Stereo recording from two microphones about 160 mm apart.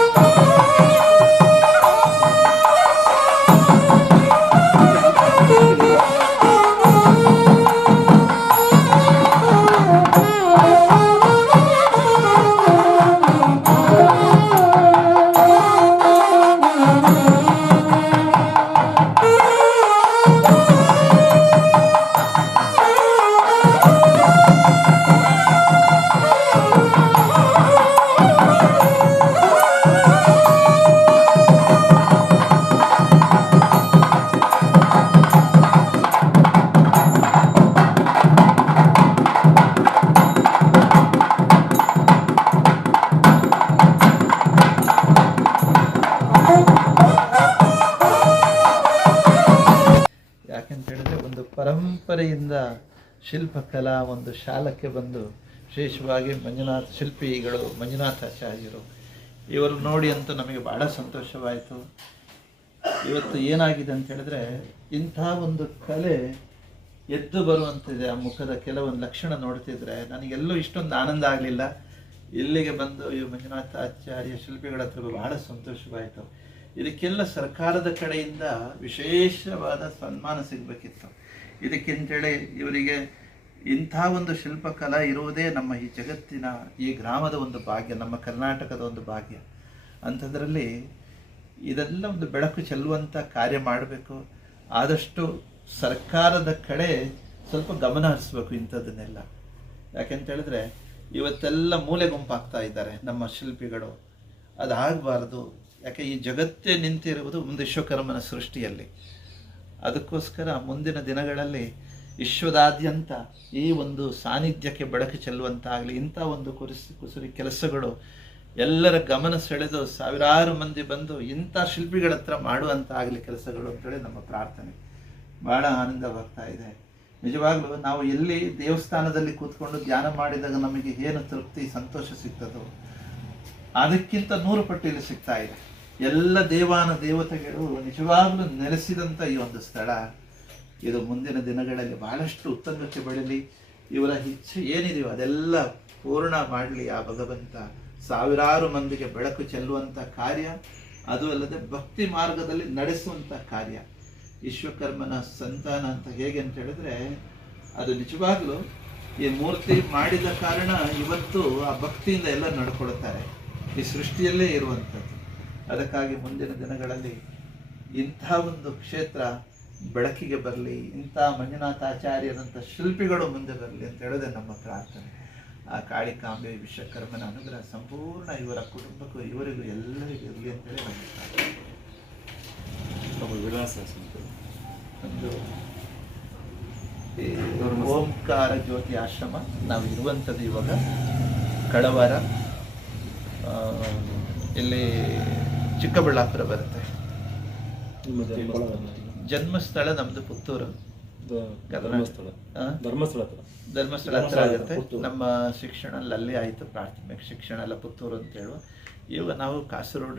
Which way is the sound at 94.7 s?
20° right (ahead or behind).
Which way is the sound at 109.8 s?
10° right (ahead or behind).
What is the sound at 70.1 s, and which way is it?
Speech, centre (ahead or behind).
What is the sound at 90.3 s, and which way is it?
Speech, 15° right (ahead or behind).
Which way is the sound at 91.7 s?
20° right (ahead or behind).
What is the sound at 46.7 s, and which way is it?
Music, centre (ahead or behind).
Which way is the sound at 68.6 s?
Centre (ahead or behind).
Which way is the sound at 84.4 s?
Centre (ahead or behind).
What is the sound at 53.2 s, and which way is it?
Speech, 5° left (ahead or behind).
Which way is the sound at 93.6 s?
5° right (ahead or behind).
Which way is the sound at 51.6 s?
10° right (ahead or behind).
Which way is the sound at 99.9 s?
10° right (ahead or behind).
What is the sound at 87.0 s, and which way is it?
Speech, 15° right (ahead or behind).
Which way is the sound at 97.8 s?
15° right (ahead or behind).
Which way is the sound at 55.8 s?
10° right (ahead or behind).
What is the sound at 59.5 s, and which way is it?
Speech, 10° left (ahead or behind).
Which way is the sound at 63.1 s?
10° left (ahead or behind).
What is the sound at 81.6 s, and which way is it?
Speech, 15° right (ahead or behind).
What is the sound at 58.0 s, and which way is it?
Speech, 15° left (ahead or behind).